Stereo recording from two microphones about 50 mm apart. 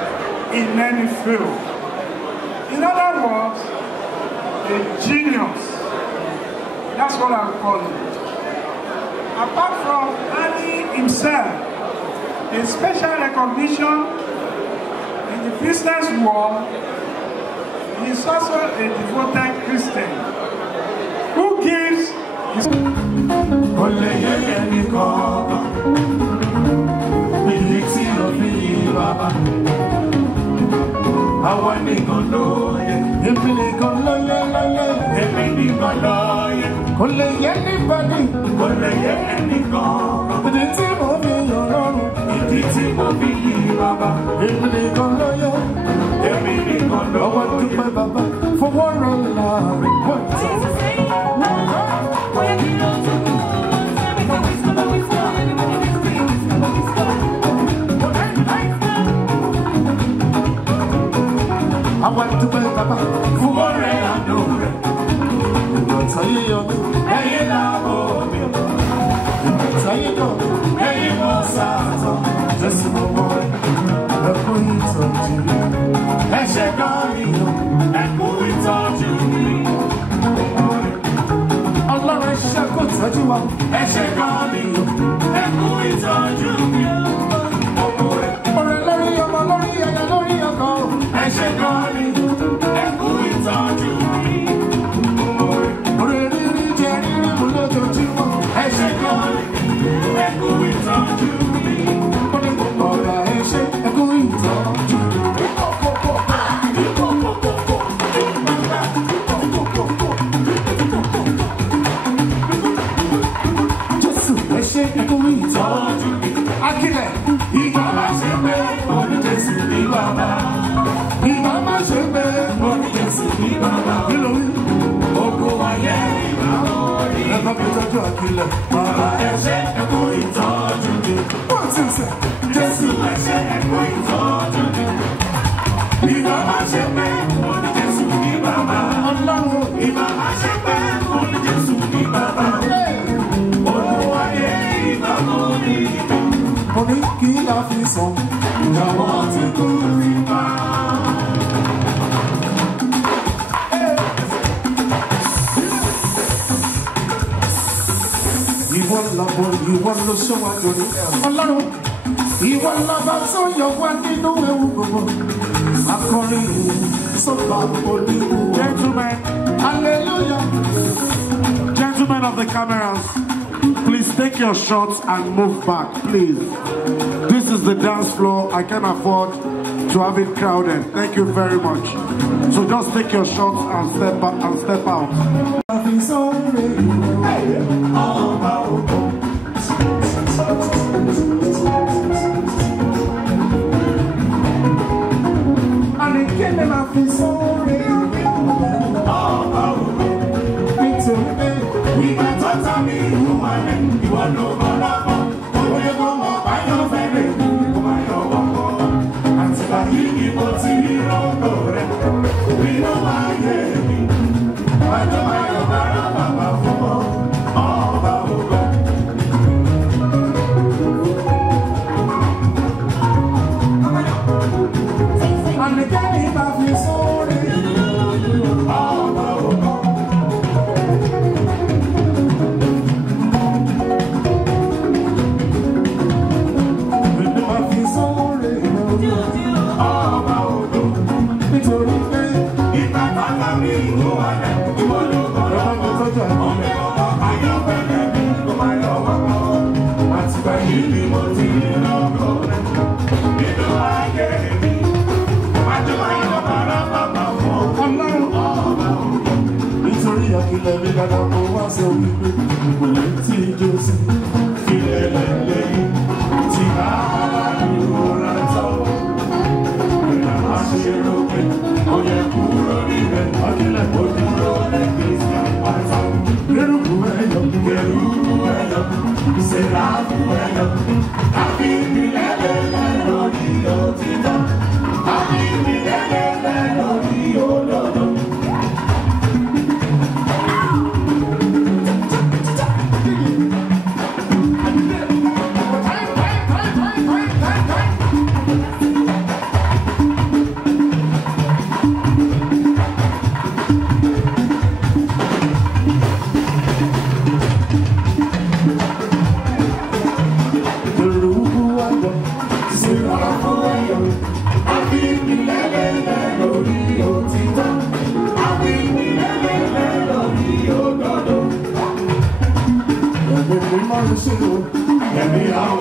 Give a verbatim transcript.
in any field. In other words, a genius. That's what I'm calling it. Apart from earning himself a special recognition in the business world, he is also a devoted Christian who gives his for war and love. I want to be Papa for more and do. Don't say you, hey, love, don't say you, hey, Mosa, just a boy, the queen told you, and she got you, and who we told you, Allah, and she could tell you, and she got you, and who we told you. And she got me, and who is on to me? And she got me, and who is on to me? And she got me, and who is on to me? Baba ẹ̀ṣẹ̀ ẹ̀kọ́ ìtọ́jú dé. Wọ́n ti sẹ̀. Jésù ẹ̀ṣẹ̀ ẹ̀kọ́ ìtọ́jú dé. Bí bàbá ṣe pé mo ní Jésù ní bàbá. Ọlọ́run bí bàbá ṣe pé mo ní Jésù ní bàbá. Olúwayé ìgbà mo ní ìgbà. Mo ní kí la fi sọ. Ìjọba ti kú rí bá. Ìwọ lọ́bọ̀ ìwọ ló ṣọ́wọ́ àjòrí Ọlọ́run ìwọ lọ́bọ̀ tó yọ wá nínú ewu gbogbo akọrin sọ́bà olúwo. Gentlemen, hallelujah. Gentlemen of the cameras, please take your shots and move back, please. This is the dance floor. I can afford to have it crowded. Thank you very much. So just take your shots and step back and step out. Let me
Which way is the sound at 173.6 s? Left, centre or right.
Left.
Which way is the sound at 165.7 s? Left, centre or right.
Left.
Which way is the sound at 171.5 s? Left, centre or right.
Left.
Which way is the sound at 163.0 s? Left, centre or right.
Left.